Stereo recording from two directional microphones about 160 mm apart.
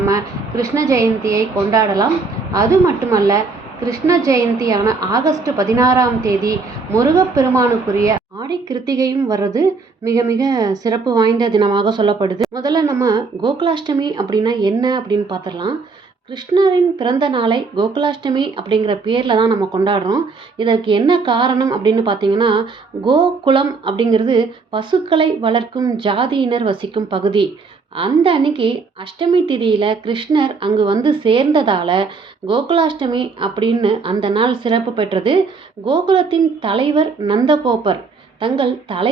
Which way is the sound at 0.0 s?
20° right (ahead or behind).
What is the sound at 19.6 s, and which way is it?
A woman's voice, 25° right (ahead or behind).